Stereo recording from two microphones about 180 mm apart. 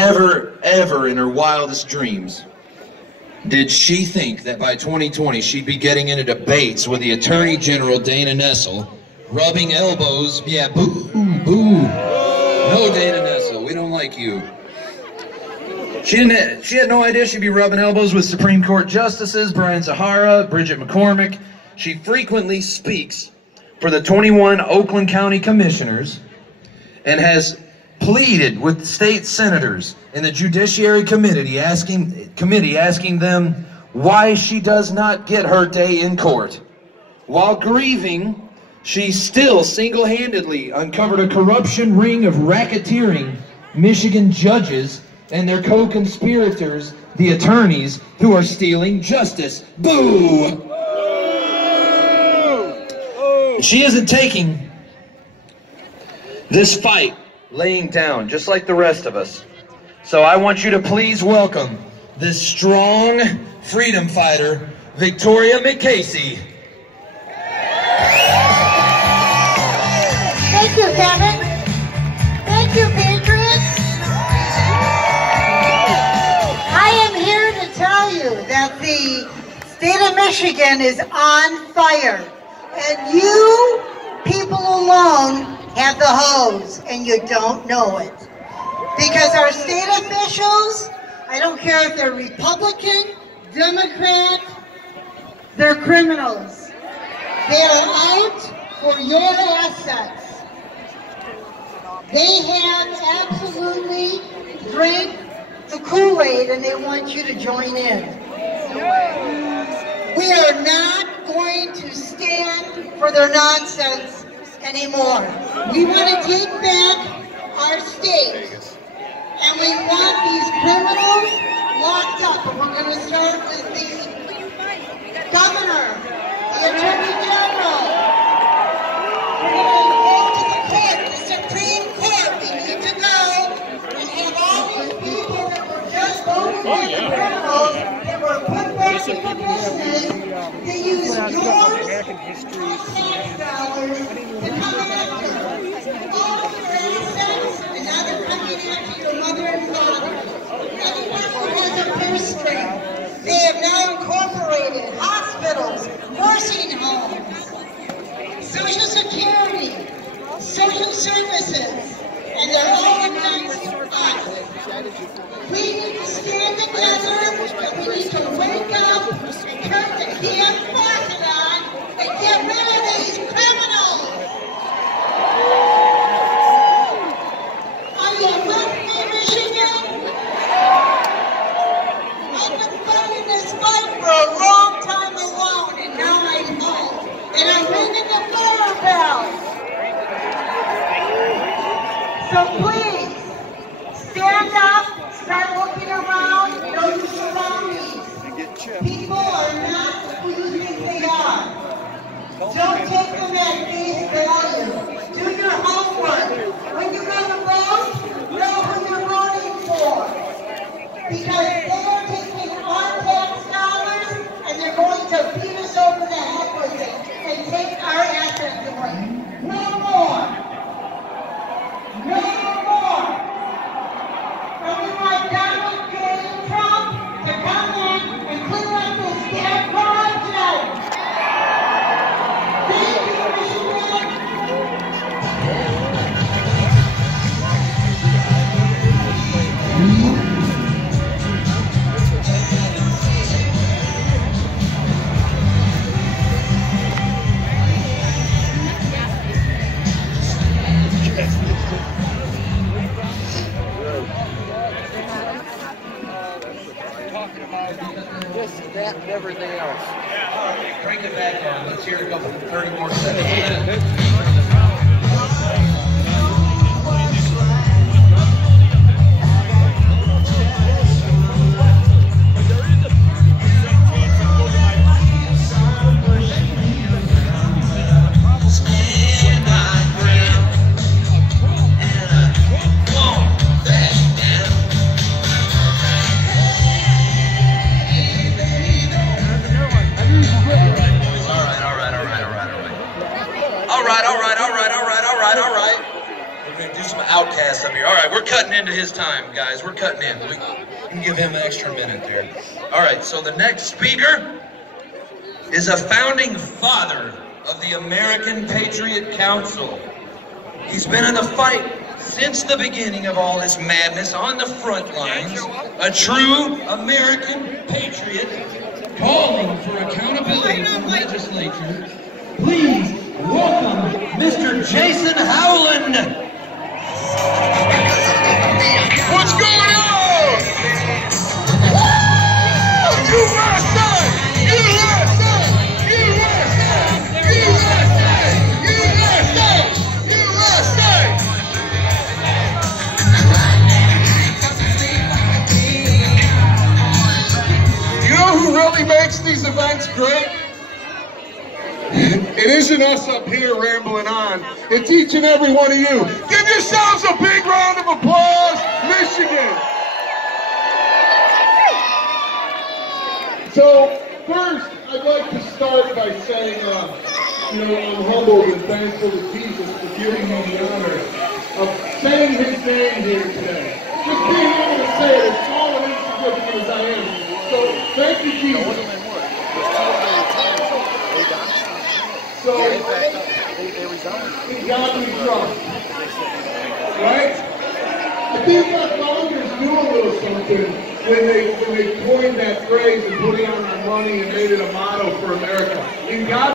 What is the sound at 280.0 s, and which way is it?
Music, 5° left (ahead or behind).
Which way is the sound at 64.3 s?
35° left (ahead or behind).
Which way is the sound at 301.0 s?
55° right (ahead or behind).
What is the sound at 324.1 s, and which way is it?
A man's voice, 15° left (ahead or behind).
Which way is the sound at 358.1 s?
15° left (ahead or behind).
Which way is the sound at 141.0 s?
80° left.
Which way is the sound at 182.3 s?
90° left.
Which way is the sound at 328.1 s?
25° right (ahead or behind).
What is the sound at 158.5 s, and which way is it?
A woman's voice, 85° left.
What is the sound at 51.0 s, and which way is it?
Crowd, 45° right (ahead or behind).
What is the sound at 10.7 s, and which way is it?
A man's voice, 75° right (ahead or behind).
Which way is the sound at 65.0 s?
20° left (ahead or behind).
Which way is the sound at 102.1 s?
70° left (ahead or behind).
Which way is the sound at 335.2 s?
20° right (ahead or behind).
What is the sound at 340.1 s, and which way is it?
Music, 20° right (ahead or behind).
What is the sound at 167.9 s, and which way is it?
Music, 80° left.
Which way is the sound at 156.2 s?
45° left (ahead or behind).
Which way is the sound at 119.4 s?
70° left (ahead or behind).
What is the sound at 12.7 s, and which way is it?
Music, 60° right (ahead or behind).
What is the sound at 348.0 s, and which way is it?
Music, 35° left (ahead or behind).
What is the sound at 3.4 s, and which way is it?
A man's voice, 85° right.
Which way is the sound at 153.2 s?
75° right (ahead or behind).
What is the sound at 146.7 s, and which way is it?
Chatter, 65° right (ahead or behind).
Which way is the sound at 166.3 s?
80° left.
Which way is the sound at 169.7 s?
80° left.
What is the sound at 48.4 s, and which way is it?
A man's voice, 80° left.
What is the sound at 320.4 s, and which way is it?
Speech, 80° right.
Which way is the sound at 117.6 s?
65° left (ahead or behind).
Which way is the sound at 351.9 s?
70° left (ahead or behind).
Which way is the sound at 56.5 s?
50° left (ahead or behind).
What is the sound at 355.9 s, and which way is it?
Music, centre (ahead or behind).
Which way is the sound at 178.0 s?
90° left.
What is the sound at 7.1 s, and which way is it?
A man's voice, 90° right.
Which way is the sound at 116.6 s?
80° left.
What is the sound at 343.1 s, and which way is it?
Music, 25° left (ahead or behind).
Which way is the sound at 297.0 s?
25° left (ahead or behind).